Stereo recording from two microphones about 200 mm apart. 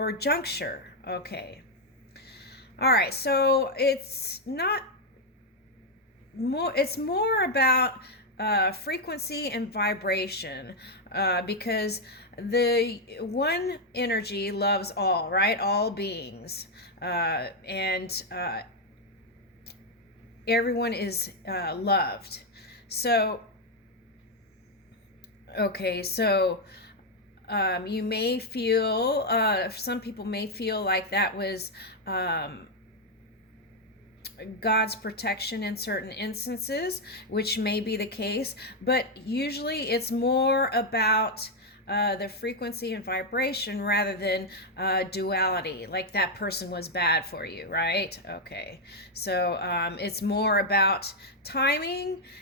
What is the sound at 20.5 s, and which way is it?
Speech, 55° left (ahead or behind).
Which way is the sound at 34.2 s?
55° left (ahead or behind).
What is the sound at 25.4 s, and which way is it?
Speech, 55° left (ahead or behind).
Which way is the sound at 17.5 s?
55° left (ahead or behind).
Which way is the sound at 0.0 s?
50° left (ahead or behind).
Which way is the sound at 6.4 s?
55° left (ahead or behind).